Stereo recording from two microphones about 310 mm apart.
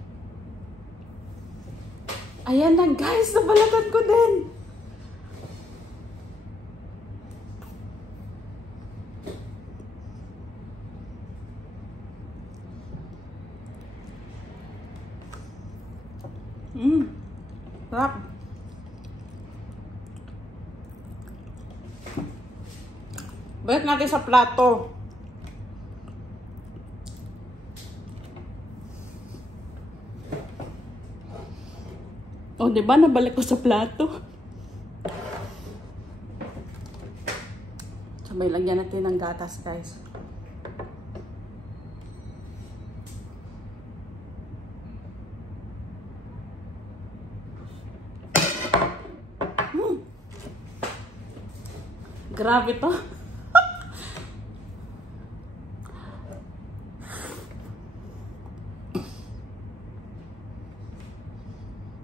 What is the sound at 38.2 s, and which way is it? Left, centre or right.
A woman's voice, centre.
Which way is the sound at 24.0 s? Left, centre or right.
Centre.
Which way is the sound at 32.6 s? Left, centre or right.
Centre.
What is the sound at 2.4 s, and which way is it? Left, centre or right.
A woman's voice, centre.